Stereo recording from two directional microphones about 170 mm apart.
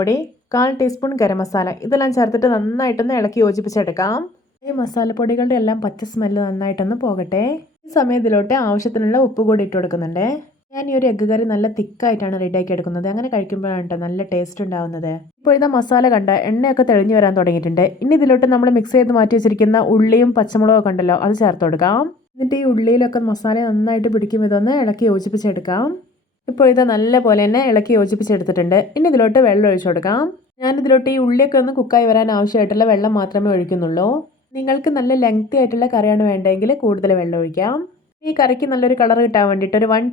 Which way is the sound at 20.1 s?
25° left (ahead or behind).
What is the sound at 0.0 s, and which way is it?
A woman's voice, 20° left (ahead or behind).